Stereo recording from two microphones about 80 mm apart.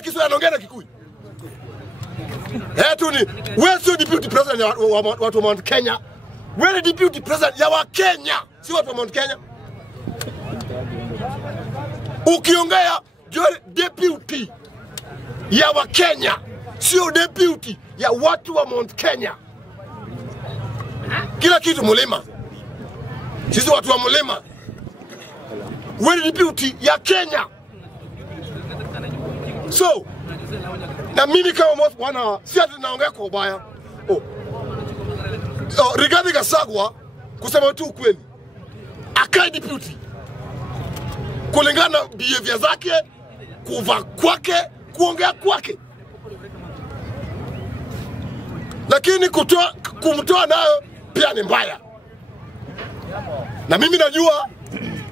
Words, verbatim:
Kiswahili anaongea na Kikuyu. Eh tu ni wewe sio deputy president wa watu wa Mount Kenya. Wewe ni deputy president ya wa Kenya, si watu wa Mount Kenya. Ukiongea deputy ya wa Kenya, sio deputy ya watu wa Mount Kenya. Kila kitu mulima. Sisi watu wa mulima. Wewe ni deputy ya Kenya. So, na mimi kama mmoja wana si ati naongea kwa ubaya. Oh. Oh, Rigathi Gachagua kusema tu ukweli. Akai deputy. Kulingana behavior zake, kuva kwake, kuongea kwake. Lakini kutoa kumtoa nayo pia ni mbaya. Na mimi najua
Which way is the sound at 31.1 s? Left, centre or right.
Centre.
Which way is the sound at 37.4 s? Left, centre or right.
Centre.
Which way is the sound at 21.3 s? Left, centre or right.
Centre.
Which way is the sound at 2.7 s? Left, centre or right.
Centre.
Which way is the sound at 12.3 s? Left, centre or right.
Centre.